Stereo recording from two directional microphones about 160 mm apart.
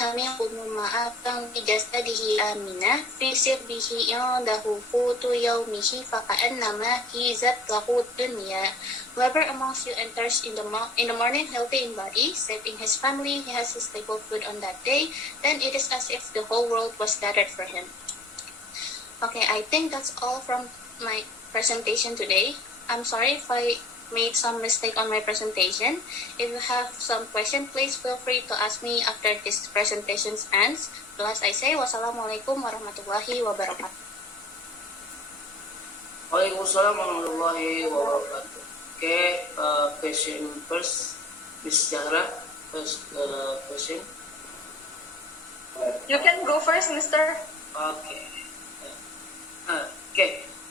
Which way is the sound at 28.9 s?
20° left (ahead or behind).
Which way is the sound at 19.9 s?
25° left (ahead or behind).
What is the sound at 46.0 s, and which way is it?
A man's voice, 5° left (ahead or behind).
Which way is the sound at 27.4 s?
5° left (ahead or behind).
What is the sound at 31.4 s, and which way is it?
A woman's voice, 10° left (ahead or behind).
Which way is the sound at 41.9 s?
10° left (ahead or behind).